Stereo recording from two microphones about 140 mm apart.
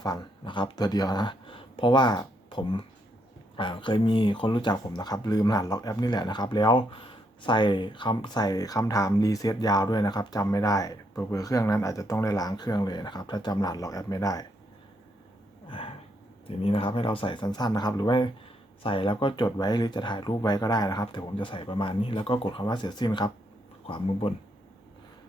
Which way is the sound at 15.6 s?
40° left (ahead or behind).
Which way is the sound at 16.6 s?
40° left (ahead or behind).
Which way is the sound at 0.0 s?
30° left (ahead or behind).